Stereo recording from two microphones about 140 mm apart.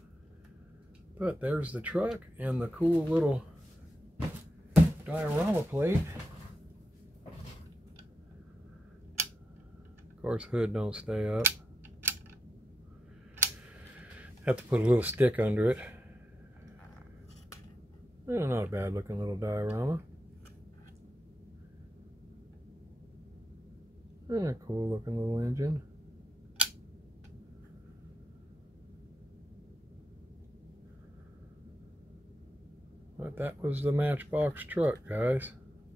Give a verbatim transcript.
But there's the truck and the cool little diorama plate. Of course, hood don't stay up. Have to put a little stick under it. Oh, not a bad looking little diorama. And a cool looking little engine. But that was the Matchbox truck, guys.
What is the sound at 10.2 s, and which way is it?
Speech, 10° right (ahead or behind).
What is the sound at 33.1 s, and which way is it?
Speech, 15° right (ahead or behind).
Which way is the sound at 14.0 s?
10° right (ahead or behind).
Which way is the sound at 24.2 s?
25° right (ahead or behind).